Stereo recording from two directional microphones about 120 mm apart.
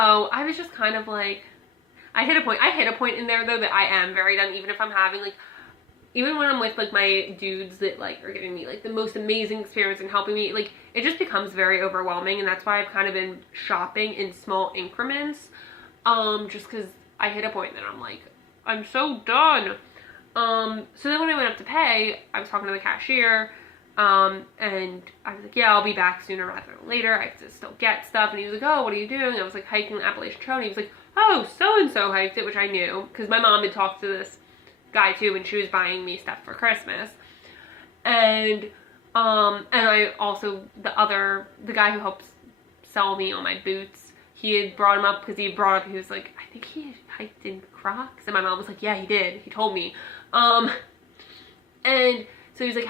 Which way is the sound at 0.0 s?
15° right (ahead or behind).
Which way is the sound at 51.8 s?
25° right (ahead or behind).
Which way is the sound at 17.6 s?
20° right (ahead or behind).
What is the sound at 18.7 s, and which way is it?
A woman's voice, 15° right (ahead or behind).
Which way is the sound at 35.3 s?
20° right (ahead or behind).